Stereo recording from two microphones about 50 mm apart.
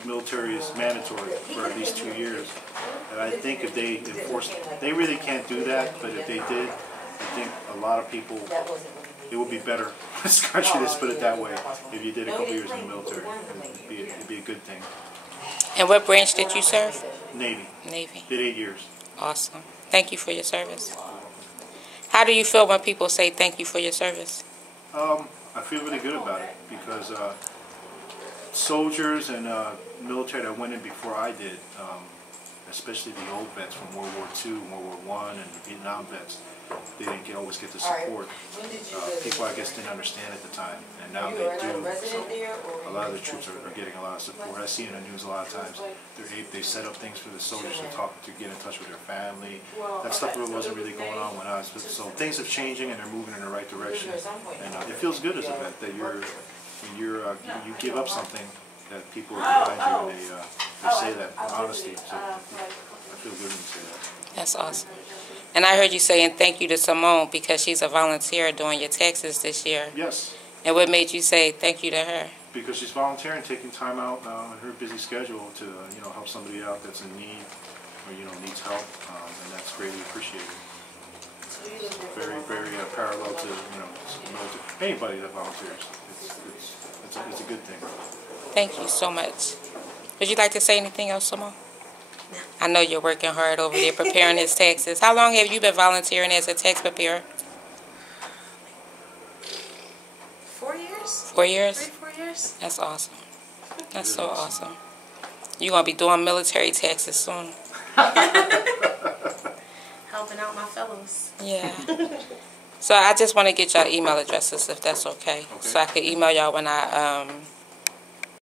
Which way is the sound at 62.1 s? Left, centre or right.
Centre.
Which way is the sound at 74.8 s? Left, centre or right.
Left.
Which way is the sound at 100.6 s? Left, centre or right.
Centre.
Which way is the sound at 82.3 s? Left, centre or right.
Left.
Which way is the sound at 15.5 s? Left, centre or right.
Centre.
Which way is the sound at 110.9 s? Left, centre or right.
Centre.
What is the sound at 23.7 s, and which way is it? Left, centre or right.
Speech, centre.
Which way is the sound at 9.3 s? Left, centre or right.
Left.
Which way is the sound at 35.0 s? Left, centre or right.
Left.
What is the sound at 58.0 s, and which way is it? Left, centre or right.
Speech, left.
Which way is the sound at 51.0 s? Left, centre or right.
Left.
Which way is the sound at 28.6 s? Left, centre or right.
Left.